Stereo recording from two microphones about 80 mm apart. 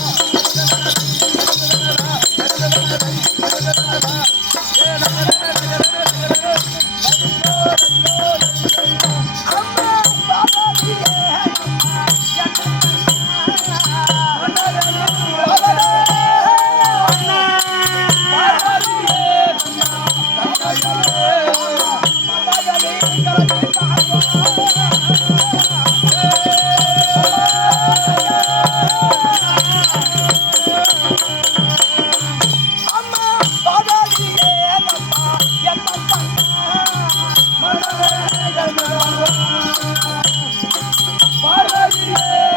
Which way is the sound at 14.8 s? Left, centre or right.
Right.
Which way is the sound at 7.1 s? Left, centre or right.
Right.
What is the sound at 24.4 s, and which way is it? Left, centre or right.
Music, right.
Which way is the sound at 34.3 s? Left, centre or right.
Right.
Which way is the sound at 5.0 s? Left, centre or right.
Centre.